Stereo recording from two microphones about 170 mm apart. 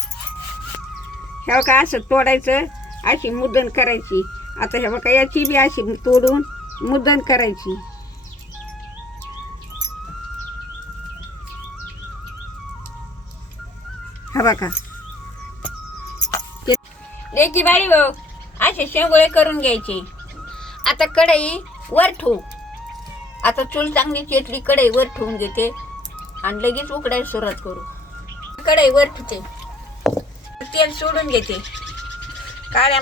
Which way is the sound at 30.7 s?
30° left (ahead or behind).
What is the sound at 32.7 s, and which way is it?
Speech, 35° left (ahead or behind).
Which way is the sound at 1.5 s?
10° left (ahead or behind).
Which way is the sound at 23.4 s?
10° left (ahead or behind).